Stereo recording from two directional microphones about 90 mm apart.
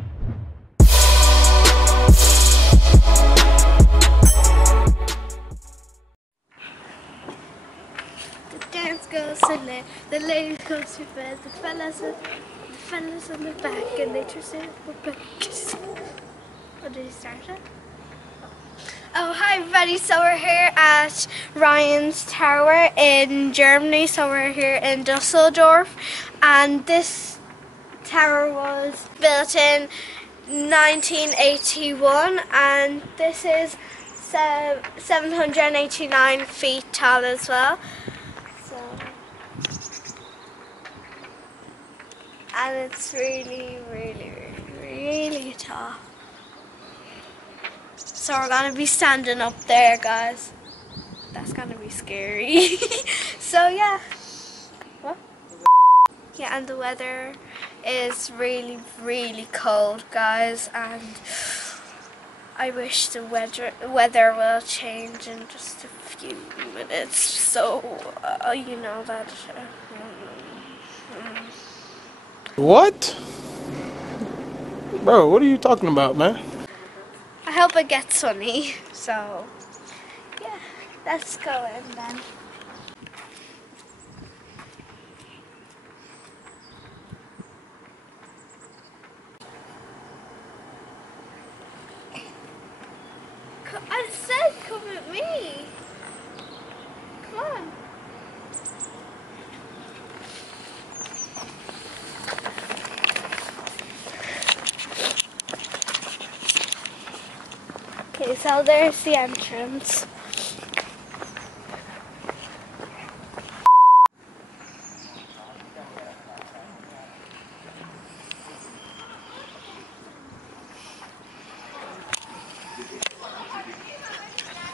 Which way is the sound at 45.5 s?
5° left (ahead or behind).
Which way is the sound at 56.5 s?
Centre (ahead or behind).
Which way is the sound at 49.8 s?
15° left (ahead or behind).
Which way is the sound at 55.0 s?
Centre (ahead or behind).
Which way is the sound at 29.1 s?
Centre (ahead or behind).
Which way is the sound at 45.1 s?
15° left (ahead or behind).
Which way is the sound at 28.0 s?
10° left (ahead or behind).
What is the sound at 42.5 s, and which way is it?
A woman's voice, 5° left (ahead or behind).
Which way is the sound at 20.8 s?
Centre (ahead or behind).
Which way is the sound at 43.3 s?
15° right (ahead or behind).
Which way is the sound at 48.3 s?
5° left (ahead or behind).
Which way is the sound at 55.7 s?
Centre (ahead or behind).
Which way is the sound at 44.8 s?
Centre (ahead or behind).